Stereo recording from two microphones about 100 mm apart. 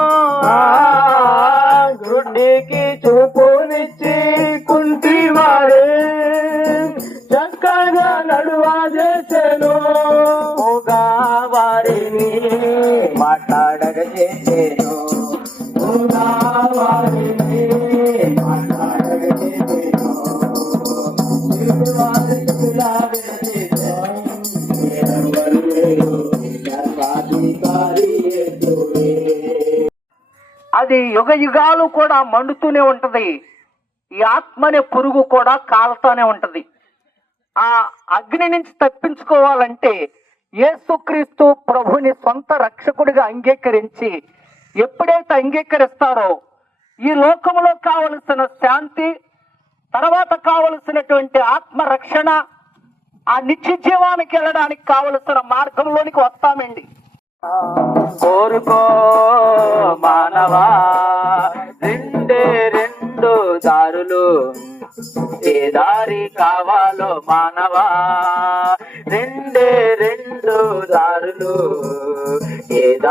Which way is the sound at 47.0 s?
15° left (ahead or behind).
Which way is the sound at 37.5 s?
25° left (ahead or behind).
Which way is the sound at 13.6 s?
15° left (ahead or behind).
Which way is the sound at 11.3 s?
15° left (ahead or behind).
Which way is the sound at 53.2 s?
5° left (ahead or behind).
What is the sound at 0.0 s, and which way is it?
Music, 5° left (ahead or behind).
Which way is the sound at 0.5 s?
20° left (ahead or behind).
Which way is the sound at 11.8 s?
30° left (ahead or behind).